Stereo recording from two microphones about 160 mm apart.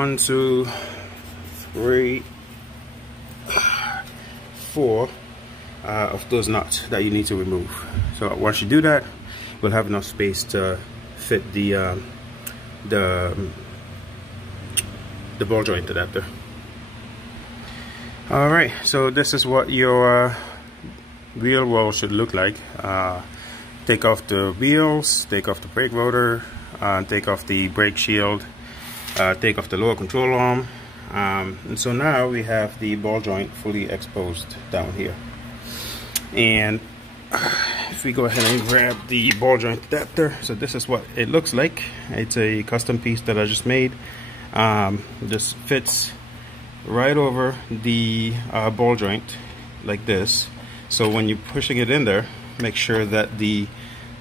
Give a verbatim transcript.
One, two, three, four uh, of those nuts that you need to remove. So once you do that, we'll have enough space to fit the um, the the ball joint adapter. All right, so this is what your uh, wheel well should look like. Uh, take off the wheels, take off the brake rotor, uh, take off the brake shield, uh, take off the lower control arm, um, and so now we have the ball joint fully exposed down here. And if we go ahead and grab the ball joint adapter, so this is what it looks like. It's a custom piece that I just made. Um, this fits right over the uh, ball joint like this. So when you're pushing it in there, make sure that the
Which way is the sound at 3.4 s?
50° left (ahead or behind).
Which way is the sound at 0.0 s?
15° left (ahead or behind).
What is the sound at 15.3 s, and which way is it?
Speech, 10° right (ahead or behind).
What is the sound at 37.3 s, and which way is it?
Speech, 30° left (ahead or behind).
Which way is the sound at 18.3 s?
5° left (ahead or behind).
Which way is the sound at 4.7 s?
25° left (ahead or behind).